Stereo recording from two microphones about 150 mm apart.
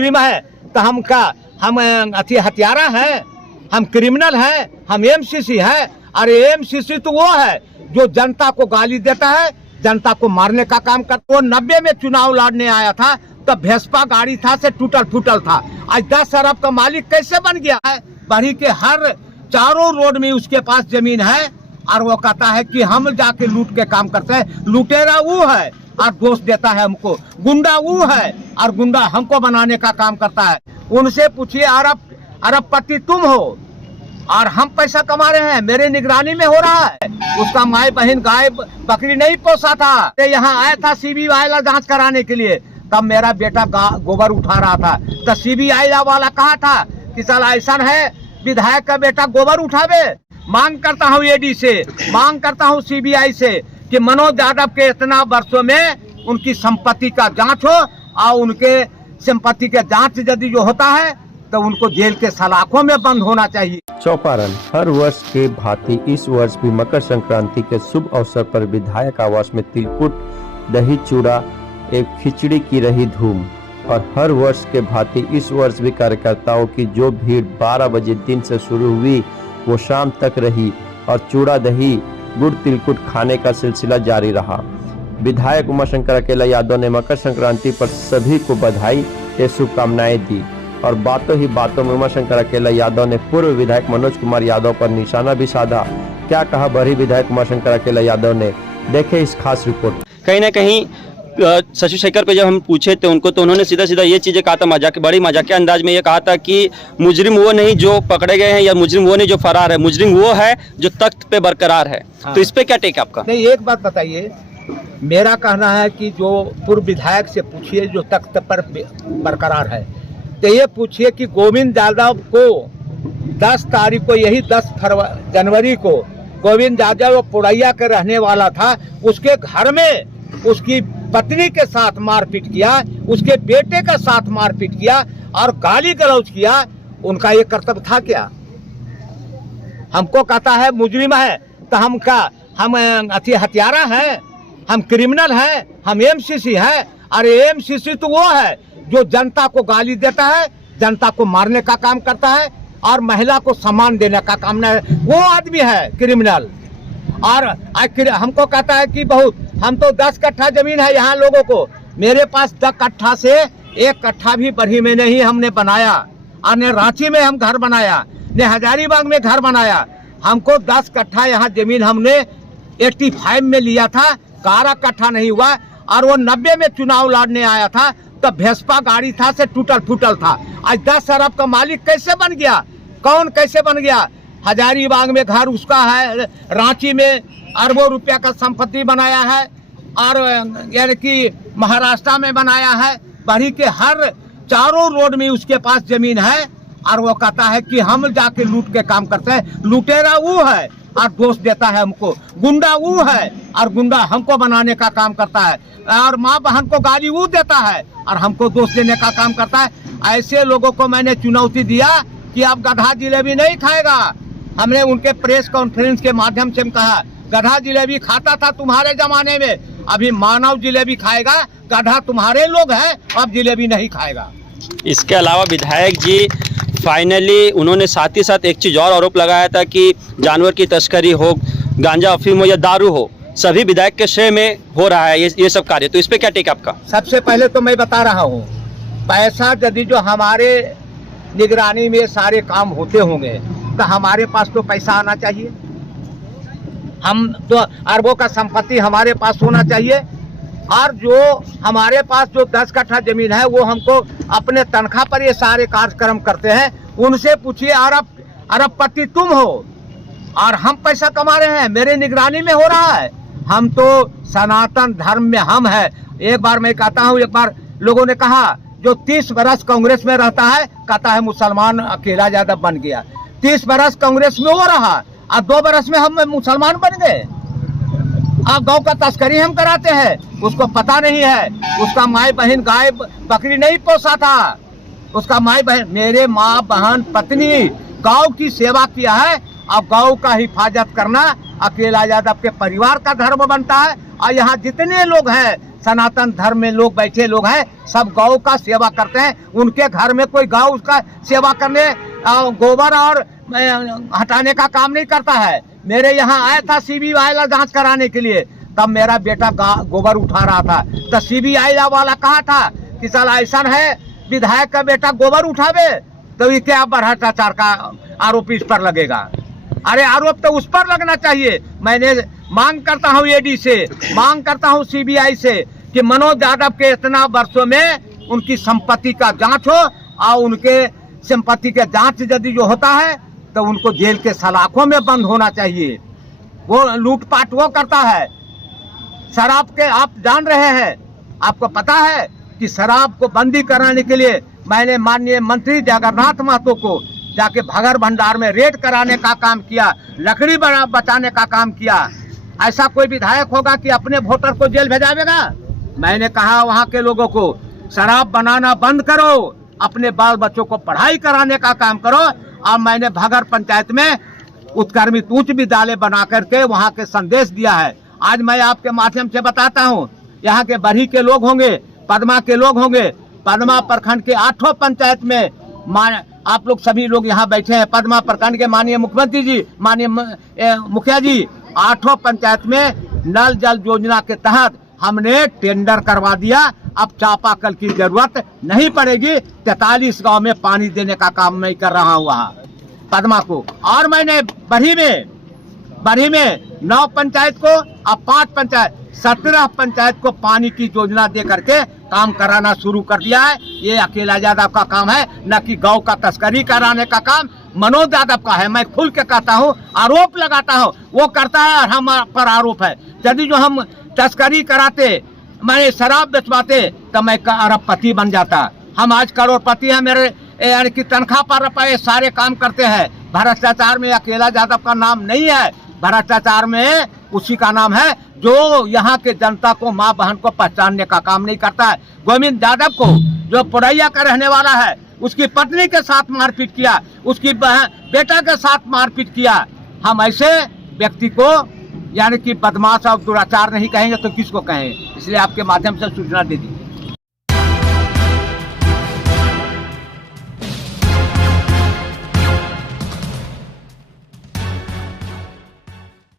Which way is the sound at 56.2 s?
20° right (ahead or behind).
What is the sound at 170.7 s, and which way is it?
A man's voice, 40° right (ahead or behind).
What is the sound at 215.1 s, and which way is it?
A man's voice, 35° right (ahead or behind).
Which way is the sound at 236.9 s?
30° right (ahead or behind).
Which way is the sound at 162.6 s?
30° right (ahead or behind).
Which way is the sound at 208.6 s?
35° right (ahead or behind).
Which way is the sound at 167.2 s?
30° right (ahead or behind).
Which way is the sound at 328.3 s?
20° right (ahead or behind).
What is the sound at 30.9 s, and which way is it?
A man's voice, 20° right (ahead or behind).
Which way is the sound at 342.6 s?
15° right (ahead or behind).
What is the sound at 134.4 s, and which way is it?
Speech, 50° right (ahead or behind).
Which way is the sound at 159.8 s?
35° right (ahead or behind).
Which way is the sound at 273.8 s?
20° right (ahead or behind).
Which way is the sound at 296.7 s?
15° right (ahead or behind).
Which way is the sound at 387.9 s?
20° right (ahead or behind).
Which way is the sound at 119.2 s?
45° right (ahead or behind).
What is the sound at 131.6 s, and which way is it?
A man's voice, 40° right (ahead or behind).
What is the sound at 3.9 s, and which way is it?
Speech, 55° right (ahead or behind).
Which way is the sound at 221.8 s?
30° right (ahead or behind).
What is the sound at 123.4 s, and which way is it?
A man's voice, 45° right (ahead or behind).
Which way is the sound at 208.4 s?
55° right (ahead or behind).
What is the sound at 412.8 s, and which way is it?
A man's voice, 20° right (ahead or behind).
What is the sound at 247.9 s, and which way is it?
Speech, 20° right (ahead or behind).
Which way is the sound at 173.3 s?
30° right (ahead or behind).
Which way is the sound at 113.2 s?
40° right (ahead or behind).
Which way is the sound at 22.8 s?
40° right (ahead or behind).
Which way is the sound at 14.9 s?
25° right (ahead or behind).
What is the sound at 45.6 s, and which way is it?
Speech, 20° right (ahead or behind).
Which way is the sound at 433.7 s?
20° right (ahead or behind).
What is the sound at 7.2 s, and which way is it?
Speech, 30° right (ahead or behind).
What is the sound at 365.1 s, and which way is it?
A man's voice, 30° right (ahead or behind).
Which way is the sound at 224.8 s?
5° right (ahead or behind).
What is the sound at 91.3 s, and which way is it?
Speech, 20° left (ahead or behind).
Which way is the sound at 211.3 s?
25° right (ahead or behind).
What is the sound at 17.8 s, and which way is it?
Speech, 30° right (ahead or behind).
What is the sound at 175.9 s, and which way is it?
A man's voice, 25° right (ahead or behind).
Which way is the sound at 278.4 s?
25° right (ahead or behind).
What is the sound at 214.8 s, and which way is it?
A man's voice, 60° right (ahead or behind).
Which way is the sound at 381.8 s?
20° right (ahead or behind).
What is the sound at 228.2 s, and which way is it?
Speech, 5° right (ahead or behind).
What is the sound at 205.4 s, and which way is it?
Speech, 35° right (ahead or behind).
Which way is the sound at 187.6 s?
30° right (ahead or behind).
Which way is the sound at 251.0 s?
20° right (ahead or behind).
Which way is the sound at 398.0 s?
25° right (ahead or behind).